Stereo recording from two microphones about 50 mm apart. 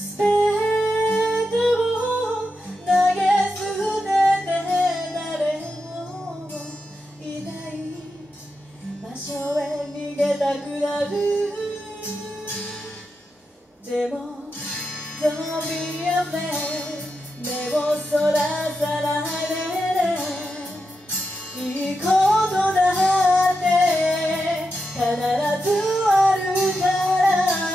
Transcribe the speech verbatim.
でも Don't be afraid 目をそらさないでいいことだって必ず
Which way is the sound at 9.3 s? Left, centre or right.
Centre.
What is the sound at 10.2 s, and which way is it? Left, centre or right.
Music, centre.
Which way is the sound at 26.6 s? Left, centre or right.
Centre.